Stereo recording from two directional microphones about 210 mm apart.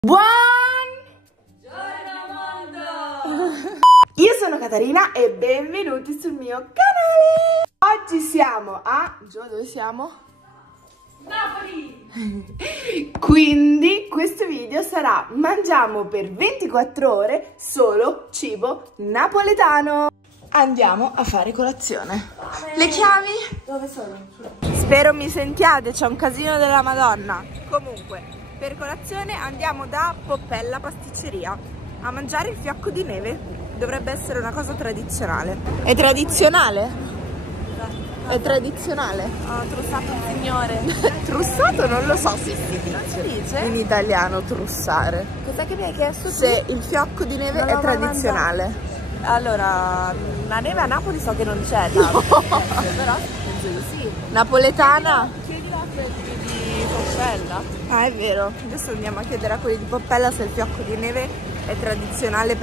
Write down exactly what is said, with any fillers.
Buon giorno mondo! Io sono Caterina e benvenuti sul mio canale! Oggi siamo a... Gio, dove siamo? Napoli! Quindi questo video sarà mangiamo per ventiquattro ore solo cibo napoletano. Andiamo a fare colazione. Le chiavi? Dove sono? Spero mi sentiate, c'è un casino della Madonna. Comunque, per colazione andiamo da Poppella Pasticceria a mangiare il fiocco di neve. Dovrebbe essere una cosa tradizionale. È tradizionale? È tradizionale? Ho trussato un signore. Trussato? Non lo so se si dice in italiano trussare. Cos'è che mi hai chiesto? Se il fiocco di neve è tradizionale. Allora, la neve a Napoli so che non c'è, no. Però penso di sì. Napoletana? Chiedi a quelli di Poppella. Ah, è vero. Adesso andiamo a chiedere a quelli di Poppella se il fiocco di neve è tradizionale.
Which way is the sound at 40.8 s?
20° right (ahead or behind).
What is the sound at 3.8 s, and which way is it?
Beep, centre (ahead or behind).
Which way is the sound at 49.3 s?
10° left (ahead or behind).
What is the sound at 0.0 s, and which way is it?
Cat, 15° right (ahead or behind).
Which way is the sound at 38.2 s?
25° right (ahead or behind).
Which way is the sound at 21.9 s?
20° left (ahead or behind).